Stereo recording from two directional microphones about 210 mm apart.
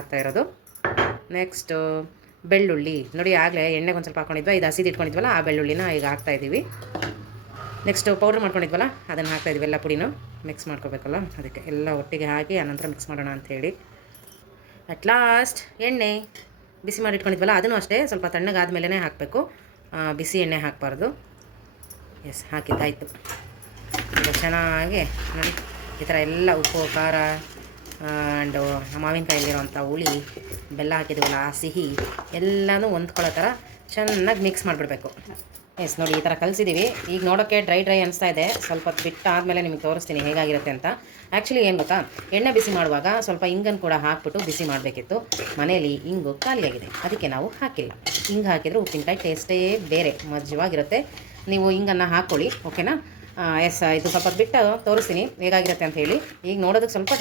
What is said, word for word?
ಹಾಕ್ತಾ ಇರೋದು. ನೆಕ್ಸ್ಟು ಬೆಳ್ಳುಳ್ಳಿ ನೋಡಿ, ಆಗಲೇ ಎಣ್ಣೆಗೆ ಒಂದು ಸ್ವಲ್ಪ ಹಾಕ್ಕೊಂಡಿದ್ವಿ, ಇದು ಹಸಿದು ಇಟ್ಕೊಂಡಿದ್ವಲ್ಲ ಆ ಬೆಳ್ಳುಳ್ಳಿನ ಈಗ ಹಾಕ್ತಾಯಿದ್ದೀವಿ. ನೆಕ್ಸ್ಟು ಪೌಡ್ರ್ ಮಾಡ್ಕೊಂಡಿದ್ವಲ್ಲ ಅದನ್ನು ಹಾಕ್ತಾಯಿದ್ವಿ, ಎಲ್ಲ ಪುಡಿನೂ ಮಿಕ್ಸ್ ಮಾಡ್ಕೋಬೇಕಲ್ಲ, ಅದಕ್ಕೆ ಎಲ್ಲ ಒಟ್ಟಿಗೆ ಹಾಕಿ ಆನಂತರ ಮಿಕ್ಸ್ ಮಾಡೋಣ ಅಂಥೇಳಿ. ಅಟ್ ಲಾಸ್ಟ್ ಎಣ್ಣೆ ಬಿಸಿ ಮಾಡಿ ಇಟ್ಕೊಂಡಿದ್ವಲ್ಲ ಅದನ್ನು ಅಷ್ಟೇ ಸ್ವಲ್ಪ ತಣ್ಣಗಾದ್ಮೇಲೆ ಹಾಕಬೇಕು, ಬಿಸಿ ಎಣ್ಣೆ ಹಾಕಬಾರ್ದು. ಎಸ್, ಹಾಕಿದ್ದಾಯಿತು. ಈಗ ಚೆನ್ನಾಗಿ ನೋಡಿ ಈ ಥರ ಎಲ್ಲ ಉಪ್ಪು ಖಾರ ಆ್ಯಂಡ್ ಮಾವಿನಕಾಯಿಲಿರೋಂಥ ಹುಳಿ ಬೆಲ್ಲ ಹಾಕಿದ್ದೀವಲ್ಲ ಆ ಸಿಹಿ ಎಲ್ಲನೂ ಹೊಂದ್ಕೊಳ್ಳೋ ಥರ ಚೆನ್ನಾಗಿ ಮಿಕ್ಸ್ ಮಾಡಿಬಿಡ್ಬೇಕು. ಎಸ್ ನೋಡಿ, ಈ ಥರ ಕಲಿಸಿದ್ದೀವಿ. ಈಗ ನೋಡೋಕ್ಕೆ ಡ್ರೈ ಡ್ರೈ ಅನಿಸ್ತಾ ಇದೆ, ಸ್ವಲ್ಪ ಬಿಟ್ಟು ಆದಮೇಲೆ ನಿಮಗೆ ತೋರಿಸ್ತೀನಿ ಹೇಗಾಗಿರುತ್ತೆ ಅಂತ. ಆ್ಯಕ್ಚುಲಿ ಏನು ಗೊತ್ತಾ, ಎಣ್ಣೆ ಬಿಸಿ ಮಾಡುವಾಗ ಸ್ವಲ್ಪ ಇಂಗನ್ನು ಕೂಡ ಹಾಕ್ಬಿಟ್ಟು ಬಿಸಿ ಮಾಡಬೇಕಿತ್ತು. ಮನೇಲಿ ಇಂಗು ಖಾಲಿಯಾಗಿದೆ, ಅದಕ್ಕೆ ನಾವು ಹಾಕಿಲ್ಲ. ಹಿಂಗೆ ಹಾಕಿದರೆ ಉಪ್ಪಿನಕಾಯಿ ಟೇಸ್ಟೇ ಬೇರೆ, ಮಜವಾಗಿರುತ್ತೆ. ನೀವು ಹಿಂಗನ್ನು ಹಾಕ್ಕೊಳ್ಳಿ, ಓಕೆನಾ? ಎಸ್, ಇದು ಸ್ವಲ್ಪ ಬಿಟ್ಟು ತೋರಿಸ್ತೀನಿ ಹೇಗಾಗಿರುತ್ತೆ ಅಂತ ಹೇಳಿ. ಈಗ ನೋಡೋದಕ್ಕೆ ಸ್ವಲ್ಪ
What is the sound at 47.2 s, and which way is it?
Speech, 45° right (ahead or behind).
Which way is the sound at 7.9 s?
55° right (ahead or behind).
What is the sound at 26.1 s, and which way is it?
Speech, 50° right (ahead or behind).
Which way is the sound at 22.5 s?
55° right (ahead or behind).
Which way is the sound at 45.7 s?
45° right (ahead or behind).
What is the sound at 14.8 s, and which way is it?
A woman's voice, 55° right (ahead or behind).